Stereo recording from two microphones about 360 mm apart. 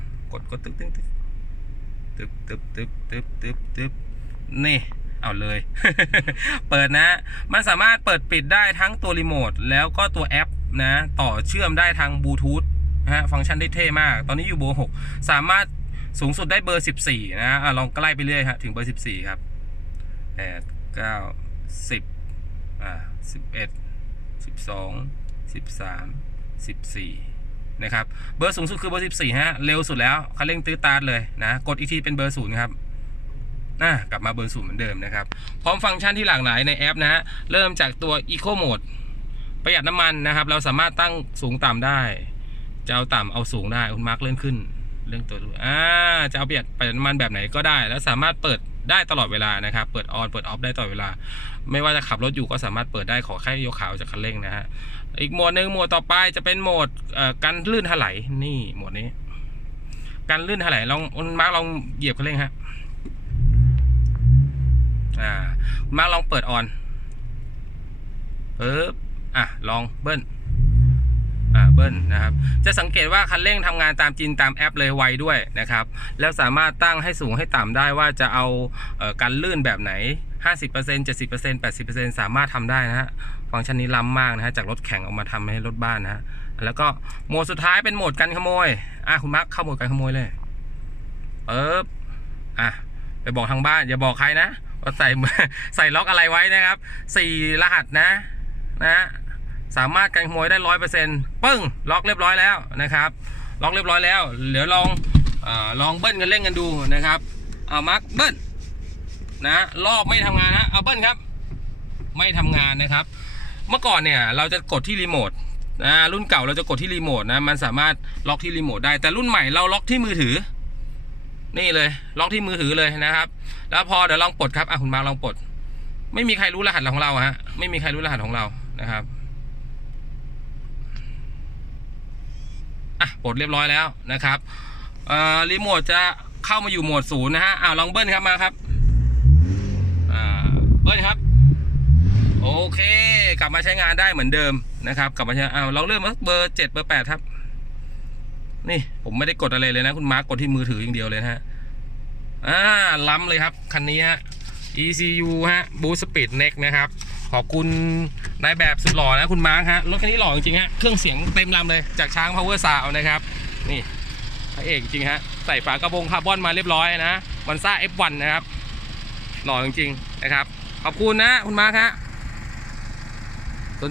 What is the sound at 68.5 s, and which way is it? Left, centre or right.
Speech, centre.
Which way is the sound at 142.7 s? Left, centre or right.
Centre.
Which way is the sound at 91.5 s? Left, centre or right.
Centre.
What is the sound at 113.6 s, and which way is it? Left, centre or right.
Speech, centre.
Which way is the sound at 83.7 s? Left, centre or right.
Centre.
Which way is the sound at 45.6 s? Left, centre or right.
Centre.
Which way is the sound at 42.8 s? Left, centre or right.
Centre.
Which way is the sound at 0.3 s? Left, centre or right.
Centre.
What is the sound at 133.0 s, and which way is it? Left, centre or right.
Speech, centre.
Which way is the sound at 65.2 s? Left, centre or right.
Centre.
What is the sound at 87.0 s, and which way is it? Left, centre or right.
Speech, centre.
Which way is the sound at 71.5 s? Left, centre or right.
Centre.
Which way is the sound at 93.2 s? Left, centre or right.
Centre.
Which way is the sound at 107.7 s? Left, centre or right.
Centre.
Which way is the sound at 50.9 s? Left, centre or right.
Centre.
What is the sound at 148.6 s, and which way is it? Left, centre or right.
Speech, centre.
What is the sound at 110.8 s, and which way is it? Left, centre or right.
A man's voice, left.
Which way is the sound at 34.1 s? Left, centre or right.
Centre.